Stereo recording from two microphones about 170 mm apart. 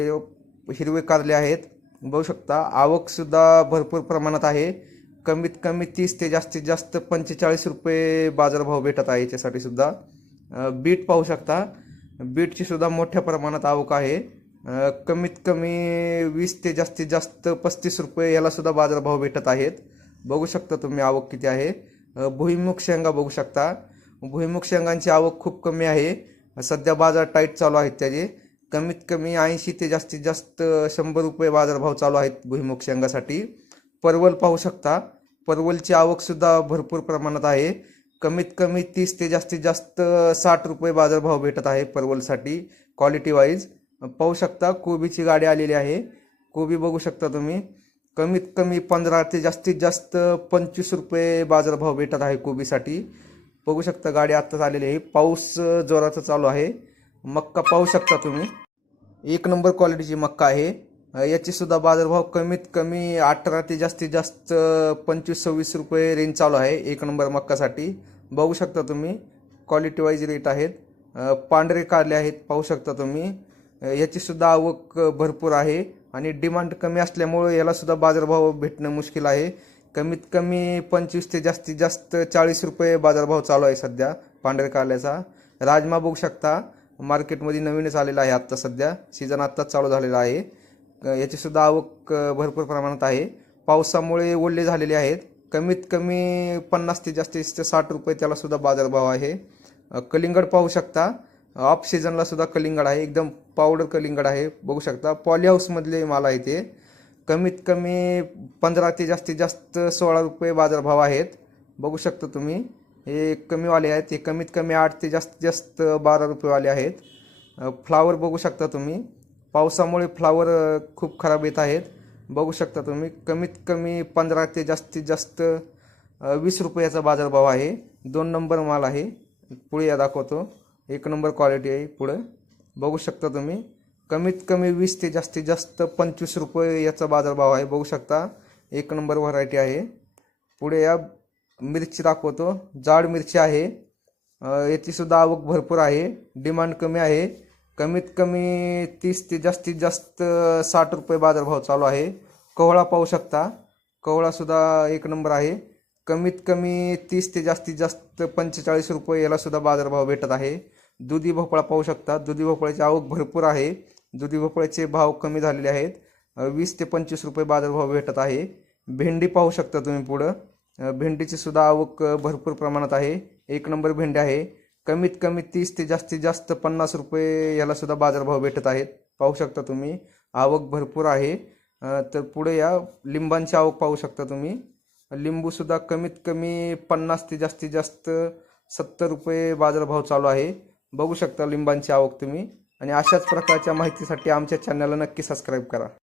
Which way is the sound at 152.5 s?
15° left (ahead or behind).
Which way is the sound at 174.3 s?
15° left (ahead or behind).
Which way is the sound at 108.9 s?
15° left (ahead or behind).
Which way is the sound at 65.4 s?
15° left (ahead or behind).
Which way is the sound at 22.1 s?
15° left (ahead or behind).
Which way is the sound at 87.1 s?
15° left (ahead or behind).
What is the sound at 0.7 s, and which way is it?
A man's voice, 15° left (ahead or behind).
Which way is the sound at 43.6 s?
15° left (ahead or behind).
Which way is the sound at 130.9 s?
10° left (ahead or behind).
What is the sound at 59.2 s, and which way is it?
A man's voice, 25° left (ahead or behind).